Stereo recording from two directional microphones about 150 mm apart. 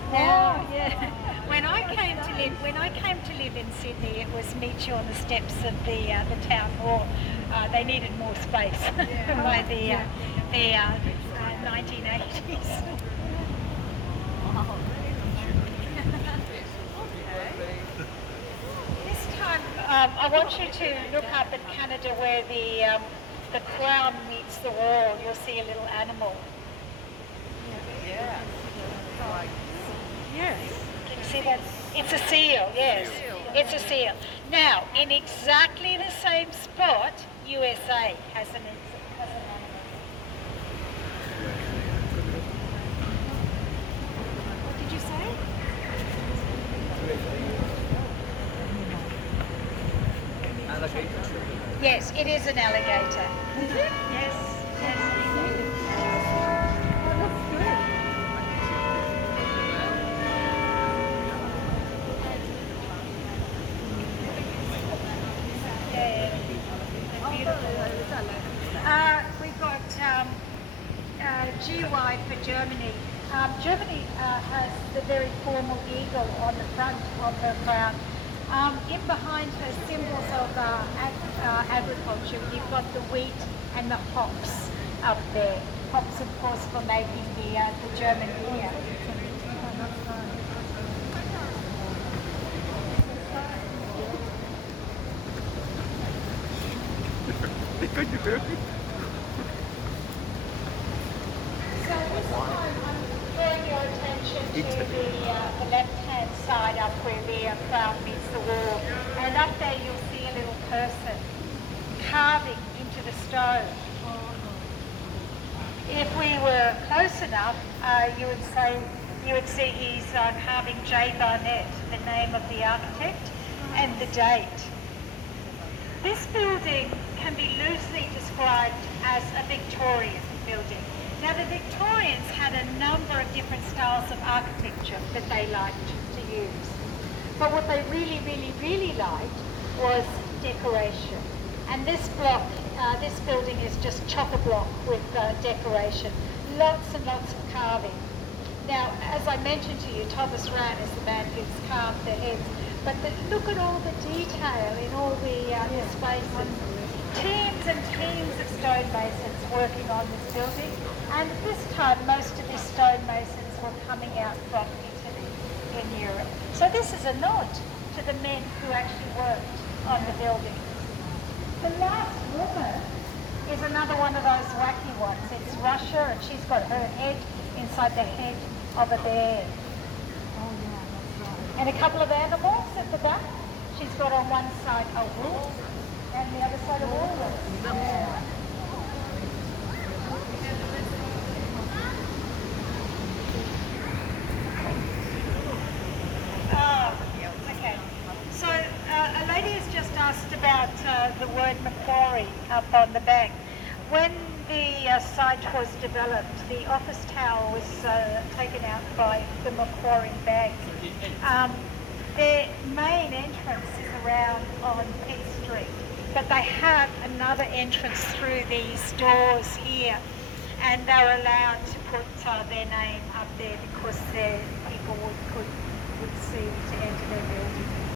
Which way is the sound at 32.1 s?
35° left (ahead or behind).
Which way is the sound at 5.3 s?
40° left (ahead or behind).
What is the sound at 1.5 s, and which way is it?
Vehicle, 45° left (ahead or behind).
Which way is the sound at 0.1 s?
30° left (ahead or behind).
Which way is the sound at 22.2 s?
30° left (ahead or behind).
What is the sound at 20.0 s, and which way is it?
Speech, 25° left (ahead or behind).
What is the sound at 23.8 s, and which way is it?
Speech, 30° left (ahead or behind).